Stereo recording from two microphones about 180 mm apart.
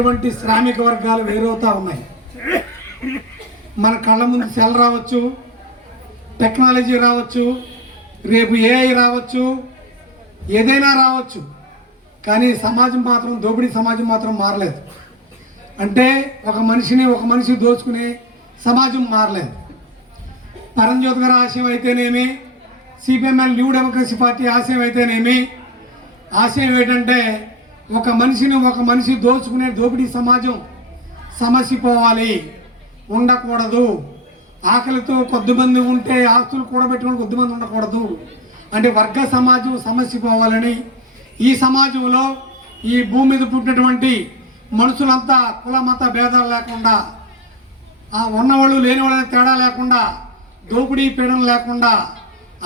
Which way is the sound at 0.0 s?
40° right (ahead or behind).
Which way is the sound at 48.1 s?
45° right (ahead or behind).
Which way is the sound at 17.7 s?
50° right (ahead or behind).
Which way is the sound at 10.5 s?
45° right (ahead or behind).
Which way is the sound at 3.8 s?
45° right (ahead or behind).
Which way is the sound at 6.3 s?
50° right (ahead or behind).